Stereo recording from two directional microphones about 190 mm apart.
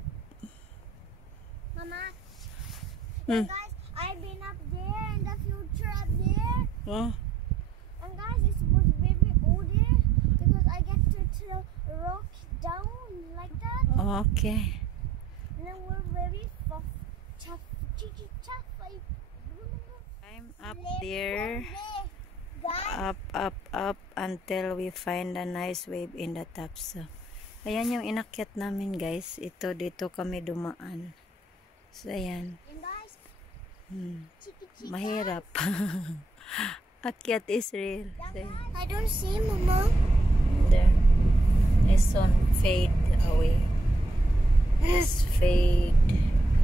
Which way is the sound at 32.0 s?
Centre (ahead or behind).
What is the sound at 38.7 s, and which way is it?
Speech, 25° right (ahead or behind).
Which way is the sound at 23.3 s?
Centre (ahead or behind).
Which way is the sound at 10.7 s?
20° right (ahead or behind).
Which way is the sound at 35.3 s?
5° left (ahead or behind).